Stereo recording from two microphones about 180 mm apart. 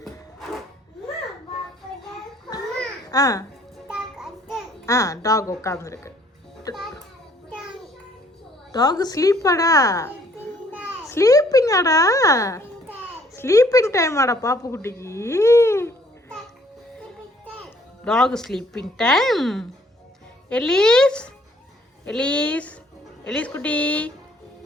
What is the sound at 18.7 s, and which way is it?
A woman's voice, 5° left (ahead or behind).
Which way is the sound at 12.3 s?
15° left (ahead or behind).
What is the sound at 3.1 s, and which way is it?
A woman's voice, 20° left (ahead or behind).